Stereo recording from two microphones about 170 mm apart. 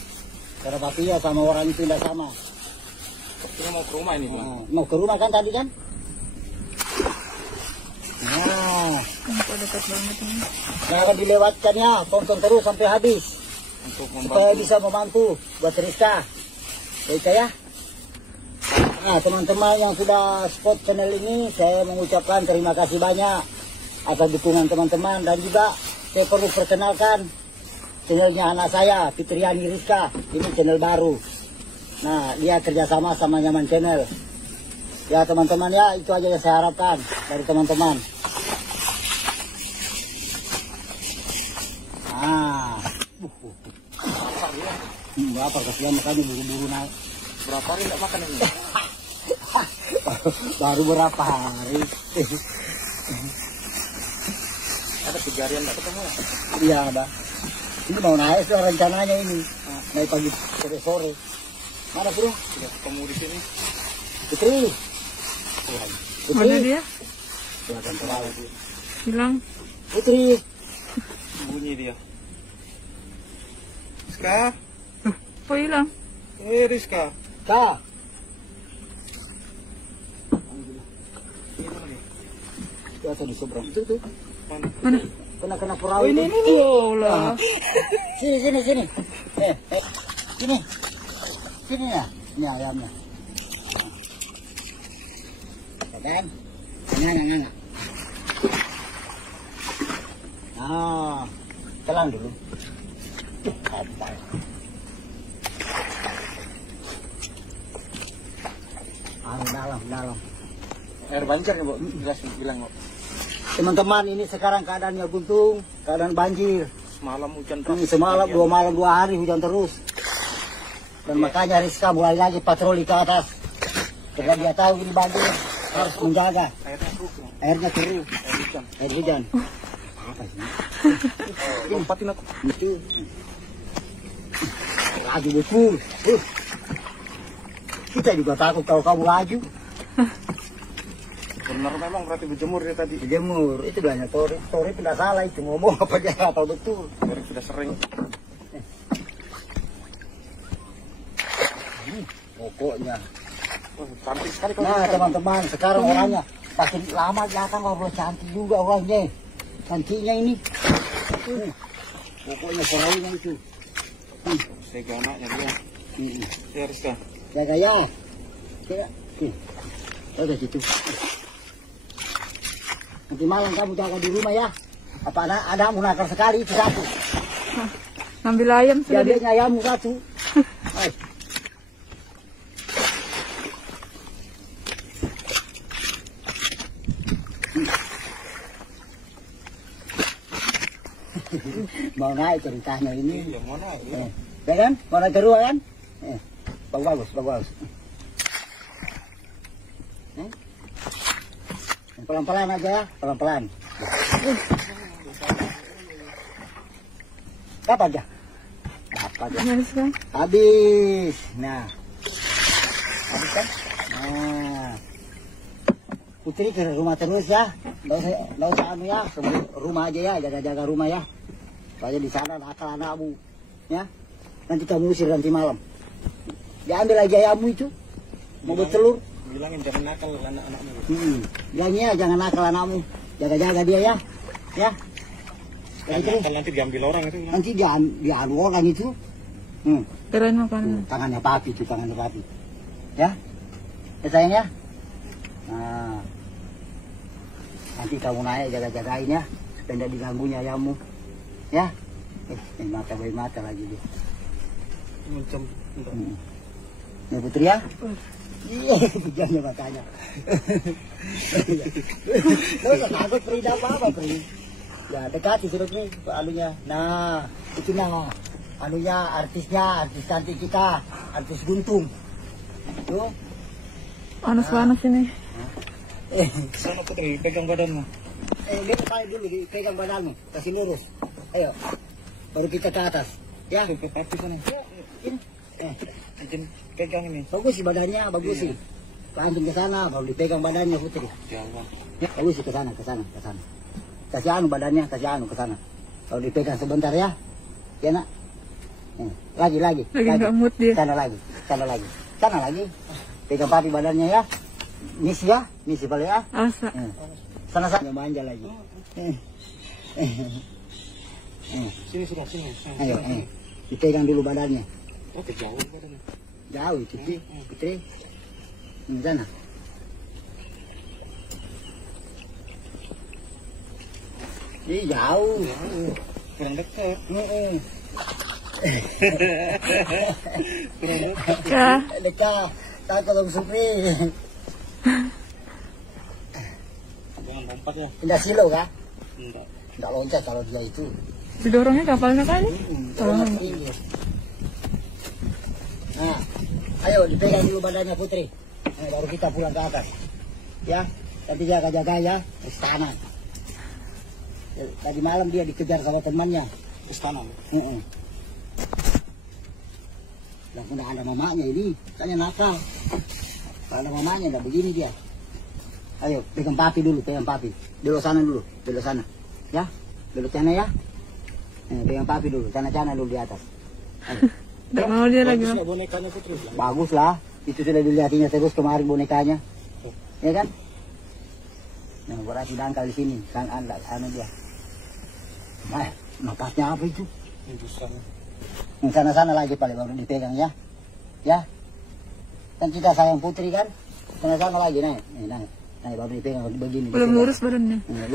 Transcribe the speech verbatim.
Karena pastinya sama orang itu tidak sama. Ini mau ke rumah ini, Bang? Nah, mau ke rumah kan tadi kan? Nah, dekat banget ini. Jangan dilewatkan ya, tonton terus sampai habis. Untuk supaya bisa membantu buat Rizka. Baik ya. Nah, teman-teman yang sudah support channel ini, saya mengucapkan terima kasih banyak atas dukungan teman-teman. Dan juga saya perlu perkenalkan channelnya anak saya, Fitriani Rizka. Ini channel baru. Nah, dia kerjasama sama Nyaman Channel. Ya teman-teman ya, itu aja yang saya harapkan dari teman-teman. Nah, hmm, apa kasihan makanya buru-buru naik. Berapa hari tidak makan ini? Baru berapa hari? Ada tiga harian tidak ketemu ya? Iya ada. Ini mau naik tuh rencananya ini. Naik pagi sore-sore. Mana bro? Sudah ketemu di sini. Putri. Putri. Mana dia? Silakan terlalu. Hilang. Putri. Bunyi dia. Rizka. Uh, kok hilang? Eh Rizka. Kak. Itu ada di seberang. Itu tuh. Mana? Mana? Kena kena perahu. Oh, ini ini. Oh lah. Sini sini sini. Eh eh. Sini. Sini ya. Ini ayamnya. Kan? Nah, nah, nah, nah. Nah, telan dulu. Apa? Ah, dalam, dalam. Air banjir ya, Bu? Jelas bilang, Bu. Teman-teman, ini sekarang keadaannya buntung, keadaan banjir. Semalam hujan terus. Semalam dua malam dua hari hujan terus. Dan yeah. Makanya Rizka mulai lagi patroli ke atas. Karena dia tahu ini banjir. Harus menjaga. Airnya keruh. Airnya keruh. Air hujan. Air hujan. Apa sih? Lompatin aku. Itu. Laju betul. Uh. Kita juga takut kalau kamu laju. Benar memang berarti berjemur ya tadi. Berjemur. Itu banyak Tori. Tori tidak salah itu ngomong apa aja atau betul. Tori sudah sering. Hmm, pokoknya. Cantik sekali. Nah teman-teman, sekarang hmm. orangnya makin lama datang ngobrol cantik juga orangnya. Cantiknya ini. Uh, pokoknya perahunya itu. Hmm. Jaga anaknya dia. Hmm. Ya Rizka. Jaga ya. Jaga. Hmm. Ada situ. Nanti malam kamu jaga di rumah ya. Apa ada ada munakar sekali itu satu. Hah, ngambil ayam sudah. Jadi ayam satu. Hai. Mau naik ceritanya ini. Iya, mau naik. Ya, ya kan? Mau naik terus kan? Eh, bagus, bagus. Eh? Pelan-pelan aja ya, pelan-pelan. Dapat ya? Dapat ya. Habis kan? Habis. Nah. Habis kan? Nah. Putri ke rumah terus ya. Nggak usah, nggak usah anu ya. Rumah aja ya. Jaga-jaga rumah ya. Soalnya di sana nakal anakmu. Ya. Nanti kamu usir nanti malam. Dia ambil aja ayammu itu. Mau bertelur. Bilangin jangan nakal anak-anakmu. Hmm. Bilangnya jangan nakal anakmu. Jaga-jaga dia ya. Ya. Nanti, nanti diambil orang itu. Nanti dia diambil orang itu. Hmm. Keren makan. Tangannya papi itu, tangannya papi. Ya. Ya sayang ya. Nah. Nanti kamu naik jaga-jagain ya. Supaya tidak diganggunya ayammu. Ya. Eh, ini mata bayi mata lagi dia. Macam. Hmm. Ini Putri ya. Iya, tujuannya matanya. Lo usah takut Pri, apa-apa Pri. Ya dekati sudah nih anunya. Nah itu nah anunya artisnya, artis cantik kita, artis Guntung. Tuh. Panas-panas nah. Ini. Eh, sana Putri, pegang badanmu. Eh, dia kepala dulu, pegang badanmu, kasih lurus. Ayo, baru kita ke atas. Ya. Ke kaki sana. Ya, ini. Eh, izin pegang ini. Bagus sih badannya, bagus iya. Sih. Lanjut ke sana, baru dipegang badannya Putri. Jalan. Ya, bagus sih ke sana, ke sana, ke sana. Kasih anu badannya, kasih anu ke sana. Kalau dipegang sebentar ya. Ya nak. Eh, lagi lagi. Lagi enggak mood dia. Sana lagi, sana lagi. Sana lagi. Pegang papi badannya ya. Misi ya, misi balik ya. Asa. Eh. Sana sana manja lagi. Eh. Eh. Eh. Sini sudah sini. Ayo, eh. Dipegang dulu badannya. Oh, jauh badannya. Jauh itu, Putri. Putri. Ini sana. Ini jauh, jauh, kurang dekat. Heeh. Kurang dekat. Dekat, takut Om Supri. Jangan lompat ya. Tidak silo kah? Enggak. Tidak loncat kalau dia itu. Didorongnya kapalnya kali? Tolong. Nah, ayo dipegang dulu badannya Putri. Nah, baru kita pulang ke atas. Ya, nanti jaga-jaga ya, istana. Tadi malam dia dikejar sama temannya. Istana. Heeh. Dan udah ada mamanya ini, tanya nakal. Kalau ada mamanya udah begini dia. Ayo, pegang papi dulu, pegang papi. Dulu sana dulu, dulu sana. Ya, dulu sana ya. Eh, pegang papi dulu, sana-sana dulu di atas. Ayo. Tidak mau dia lagi. Baguslah bonekanya Putri. Bagus lah, itu sudah dilihatnya terus kemarin bonekanya. Ya kan? Nah, berarti dangkal di sini, kan anda anu dia. Nah, napasnya apa itu? Yang sana-sana lagi paling baru dipegang ya. Ya. Kan kita sayang Putri kan. Sana-sana lagi naik. Nih, naik. Naik baru dipegang begini. Belum lurus badannya.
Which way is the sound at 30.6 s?
30° right (ahead or behind).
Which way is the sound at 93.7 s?
45° right (ahead or behind).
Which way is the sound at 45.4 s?
45° right (ahead or behind).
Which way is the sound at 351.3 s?
50° left (ahead or behind).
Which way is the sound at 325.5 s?
60° right (ahead or behind).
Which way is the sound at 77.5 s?
35° right (ahead or behind).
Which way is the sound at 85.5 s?
Centre (ahead or behind).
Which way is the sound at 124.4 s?
30° left (ahead or behind).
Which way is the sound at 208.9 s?
Centre (ahead or behind).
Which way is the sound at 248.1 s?
Centre (ahead or behind).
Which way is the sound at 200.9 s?
30° right (ahead or behind).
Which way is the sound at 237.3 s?
50° left (ahead or behind).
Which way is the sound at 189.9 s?
30° right (ahead or behind).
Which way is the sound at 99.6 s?
Centre (ahead or behind).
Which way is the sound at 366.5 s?
50° left (ahead or behind).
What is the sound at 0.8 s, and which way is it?
Speech, 25° right (ahead or behind).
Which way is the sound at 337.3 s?
40° right (ahead or behind).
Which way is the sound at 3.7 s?
35° left (ahead or behind).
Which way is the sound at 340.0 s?
25° left (ahead or behind).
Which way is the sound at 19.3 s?
35° right (ahead or behind).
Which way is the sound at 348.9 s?
50° left (ahead or behind).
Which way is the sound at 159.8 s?
Centre (ahead or behind).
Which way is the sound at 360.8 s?
60° left (ahead or behind).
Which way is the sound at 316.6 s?
60° left (ahead or behind).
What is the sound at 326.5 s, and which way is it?
Speech, 45° right (ahead or behind).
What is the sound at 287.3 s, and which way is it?
Speech, 50° left (ahead or behind).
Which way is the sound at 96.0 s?
65° right (ahead or behind).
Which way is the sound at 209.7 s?
Centre (ahead or behind).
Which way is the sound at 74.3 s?
20° left (ahead or behind).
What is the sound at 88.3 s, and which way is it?
Speech, 30° left (ahead or behind).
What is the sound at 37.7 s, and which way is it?
Speech, 30° right (ahead or behind).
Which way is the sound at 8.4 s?
55° right (ahead or behind).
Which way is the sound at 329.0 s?
60° right (ahead or behind).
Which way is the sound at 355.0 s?
55° left (ahead or behind).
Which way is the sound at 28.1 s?
25° right (ahead or behind).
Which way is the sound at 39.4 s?
55° right (ahead or behind).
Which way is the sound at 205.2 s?
20° right (ahead or behind).